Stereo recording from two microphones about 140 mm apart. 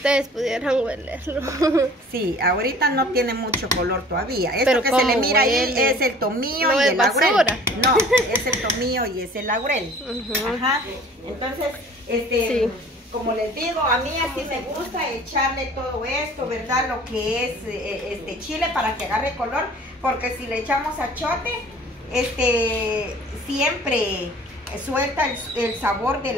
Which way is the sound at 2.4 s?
90° right.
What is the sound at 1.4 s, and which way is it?
A woman's voice, 20° right (ahead or behind).